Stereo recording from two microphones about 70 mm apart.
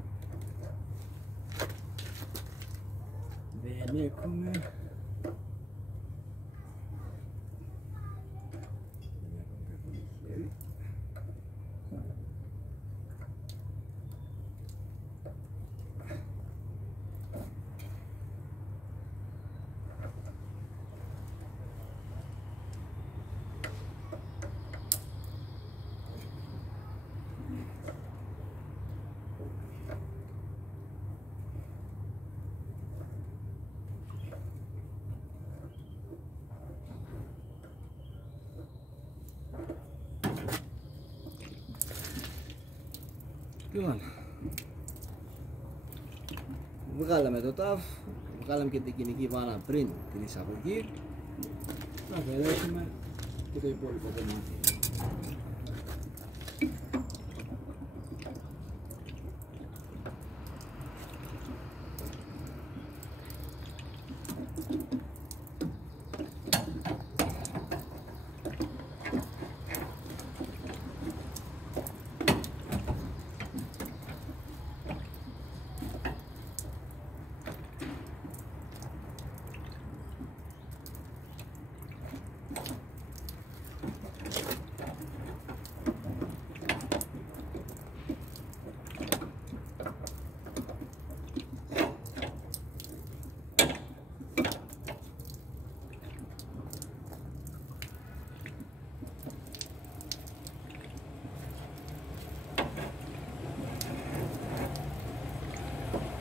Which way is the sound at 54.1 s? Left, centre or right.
Right.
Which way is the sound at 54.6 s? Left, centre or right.
Right.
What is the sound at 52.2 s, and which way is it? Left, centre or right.
Speech, right.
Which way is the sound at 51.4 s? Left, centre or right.
Right.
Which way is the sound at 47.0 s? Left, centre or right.
Centre.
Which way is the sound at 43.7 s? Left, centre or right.
Centre.